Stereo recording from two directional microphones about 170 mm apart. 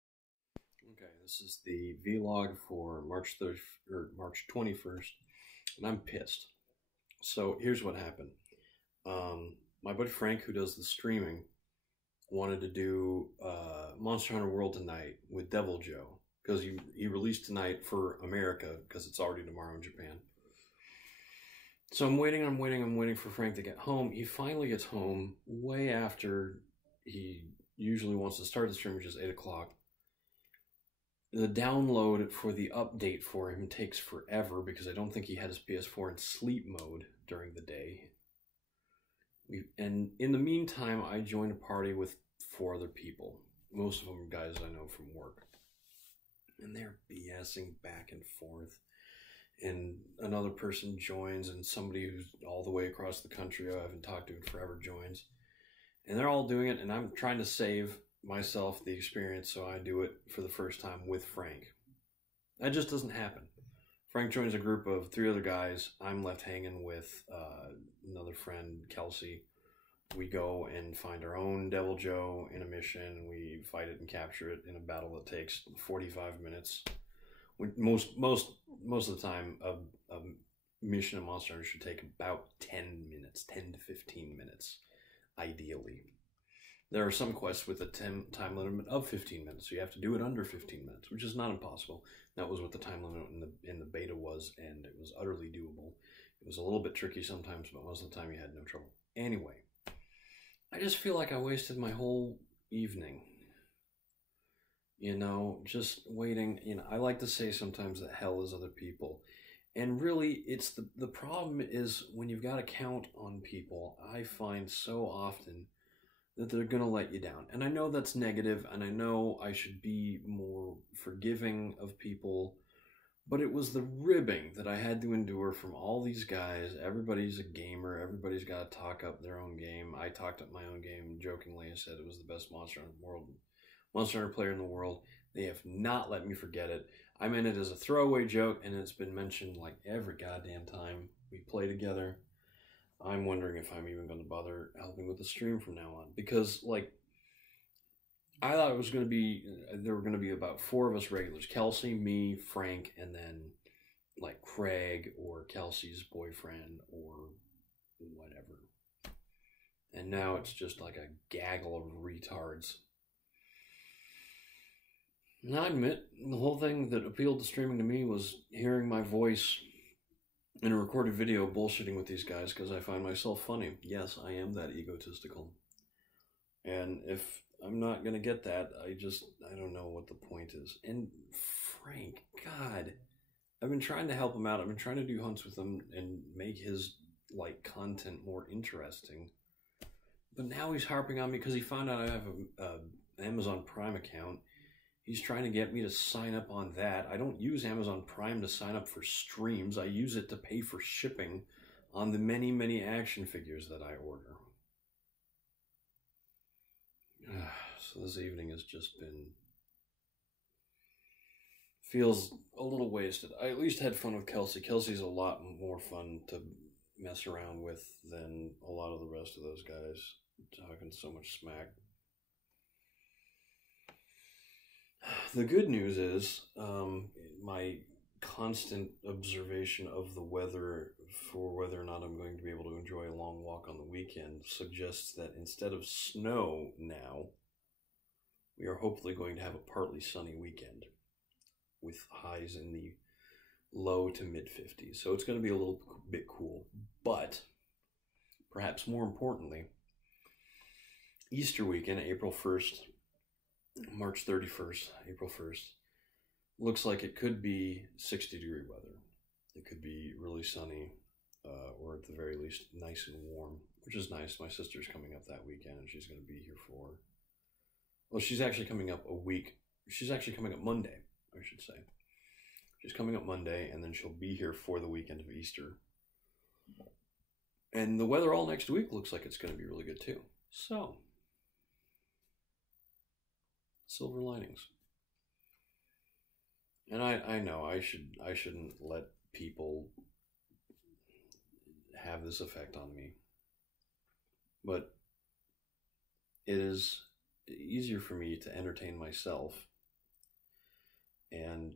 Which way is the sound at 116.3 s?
15° left (ahead or behind).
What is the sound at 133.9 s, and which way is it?
Speech, 15° left (ahead or behind).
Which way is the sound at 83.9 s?
20° left (ahead or behind).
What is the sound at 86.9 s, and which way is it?
Speech, 15° left (ahead or behind).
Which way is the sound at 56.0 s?
15° left (ahead or behind).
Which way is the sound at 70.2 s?
15° left (ahead or behind).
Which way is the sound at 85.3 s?
15° left (ahead or behind).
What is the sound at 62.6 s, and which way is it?
Speech, 10° left (ahead or behind).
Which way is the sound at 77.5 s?
15° left (ahead or behind).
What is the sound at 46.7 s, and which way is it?
Speech, 10° left (ahead or behind).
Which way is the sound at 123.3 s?
15° left (ahead or behind).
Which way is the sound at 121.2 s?
15° left (ahead or behind).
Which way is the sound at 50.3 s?
10° left (ahead or behind).